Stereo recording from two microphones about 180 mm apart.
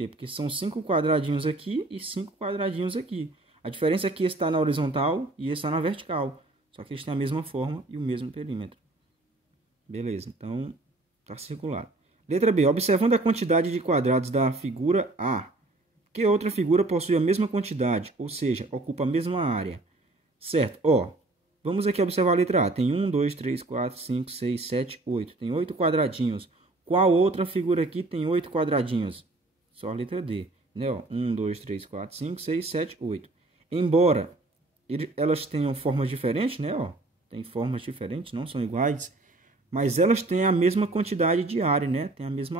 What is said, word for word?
Porque são cinco quadradinhos aqui e cinco quadradinhos aqui. A diferença é que esse está na horizontal e esse está na vertical. Só que eles têm a mesma forma e o mesmo perímetro. Beleza, então está circular. Letra B. Observando a quantidade de quadrados da figura A, que outra figura possui a mesma quantidade, ou seja, ocupa a mesma área. Certo, ó. Vamos aqui observar a letra A. Tem um, dois, três, quatro, cinco, seis, sete, oito. Tem oito quadradinhos. Qual outra figura aqui tem oito quadradinhos? Só a letra D. Né? um, dois, três, quatro, cinco, seis, sete, oito. Embora elas tenham formas diferentes, né? Ó, tem formas diferentes, não são iguais. Mas elas têm a mesma quantidade de área, né? Tem a mesma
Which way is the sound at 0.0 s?
30° right (ahead or behind).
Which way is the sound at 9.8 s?
35° right (ahead or behind).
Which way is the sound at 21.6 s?
35° right (ahead or behind).